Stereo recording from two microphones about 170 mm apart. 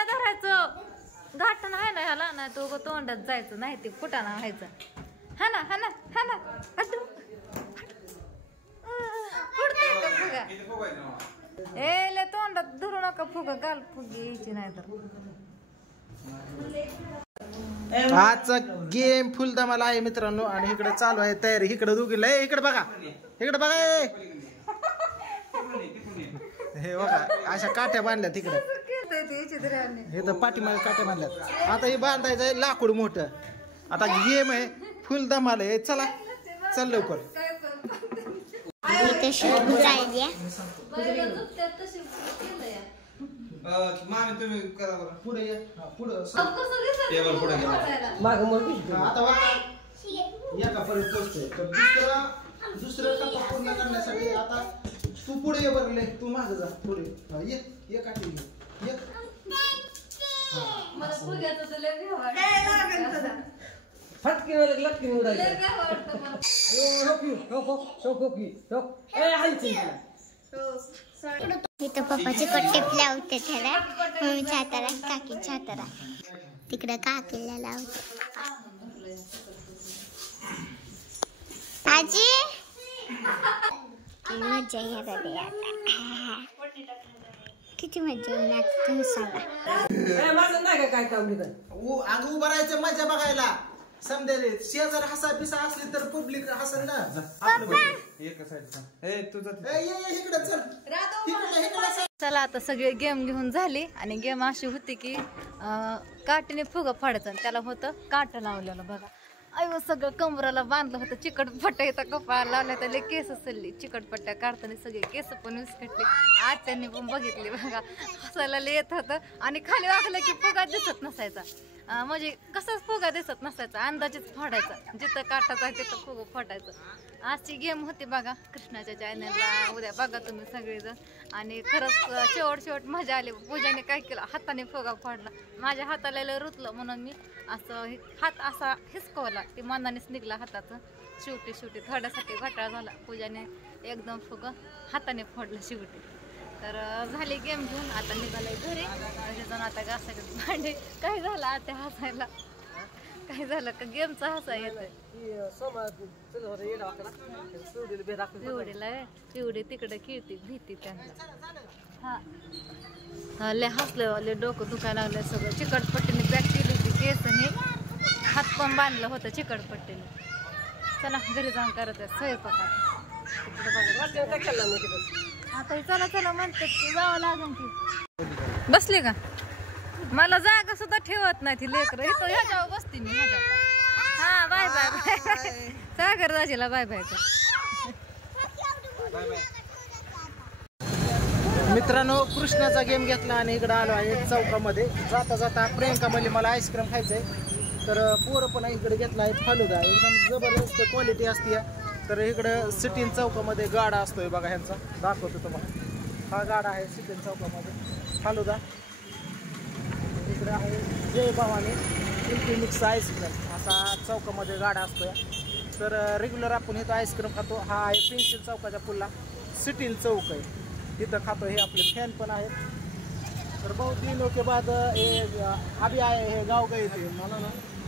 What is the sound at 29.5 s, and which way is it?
A woman's voice, 35° left (ahead or behind).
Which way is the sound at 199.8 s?
65° left (ahead or behind).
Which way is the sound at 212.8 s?
15° right (ahead or behind).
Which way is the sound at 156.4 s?
15° left (ahead or behind).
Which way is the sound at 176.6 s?
5° right (ahead or behind).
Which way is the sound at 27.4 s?
Centre (ahead or behind).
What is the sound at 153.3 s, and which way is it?
Speech, centre (ahead or behind).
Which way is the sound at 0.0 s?
15° left (ahead or behind).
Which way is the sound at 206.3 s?
5° left (ahead or behind).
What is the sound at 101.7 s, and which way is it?
A woman's voice, 5° left (ahead or behind).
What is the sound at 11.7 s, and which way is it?
A woman's voice, 10° left (ahead or behind).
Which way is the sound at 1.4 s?
15° left (ahead or behind).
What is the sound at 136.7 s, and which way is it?
Speech, 5° left (ahead or behind).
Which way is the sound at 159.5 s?
5° right (ahead or behind).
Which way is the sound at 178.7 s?
25° left (ahead or behind).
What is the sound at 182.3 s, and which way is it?
Children playing, 5° left (ahead or behind).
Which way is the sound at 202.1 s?
Centre (ahead or behind).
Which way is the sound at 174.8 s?
20° left (ahead or behind).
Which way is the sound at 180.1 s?
10° left (ahead or behind).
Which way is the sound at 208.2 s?
15° right (ahead or behind).